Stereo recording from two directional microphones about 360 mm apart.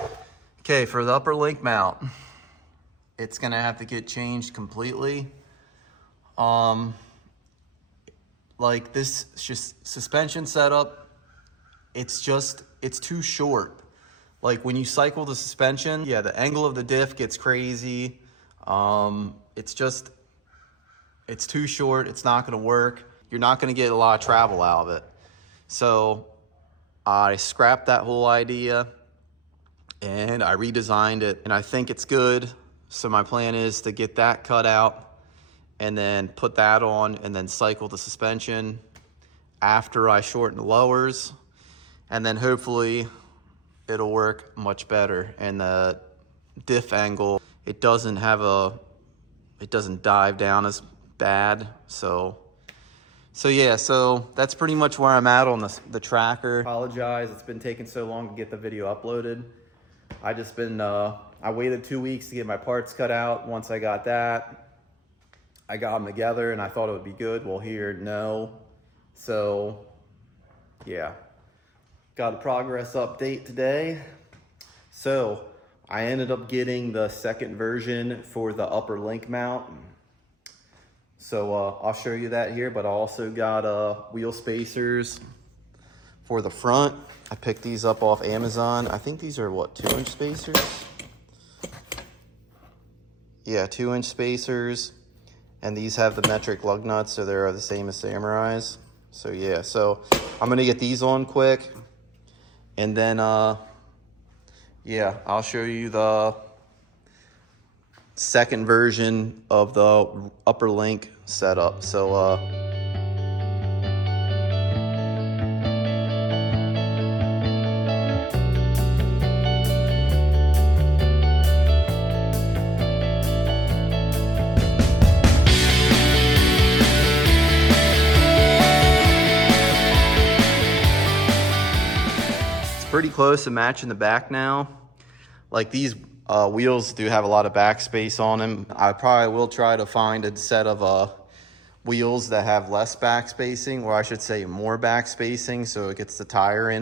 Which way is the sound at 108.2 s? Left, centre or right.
Centre.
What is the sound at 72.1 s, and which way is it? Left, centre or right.
Speech, centre.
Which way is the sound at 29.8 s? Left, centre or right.
Centre.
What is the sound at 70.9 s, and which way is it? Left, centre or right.
Speech, centre.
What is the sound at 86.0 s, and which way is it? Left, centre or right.
Speech, centre.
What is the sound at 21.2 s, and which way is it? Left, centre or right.
A man's voice, centre.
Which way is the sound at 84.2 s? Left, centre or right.
Centre.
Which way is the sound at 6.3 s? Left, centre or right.
Centre.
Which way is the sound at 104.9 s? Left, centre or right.
Centre.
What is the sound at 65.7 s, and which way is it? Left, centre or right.
Speech, centre.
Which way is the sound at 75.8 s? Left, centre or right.
Centre.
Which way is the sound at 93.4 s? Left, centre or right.
Centre.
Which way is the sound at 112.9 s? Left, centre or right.
Centre.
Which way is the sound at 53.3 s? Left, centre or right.
Centre.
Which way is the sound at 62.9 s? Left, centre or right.
Centre.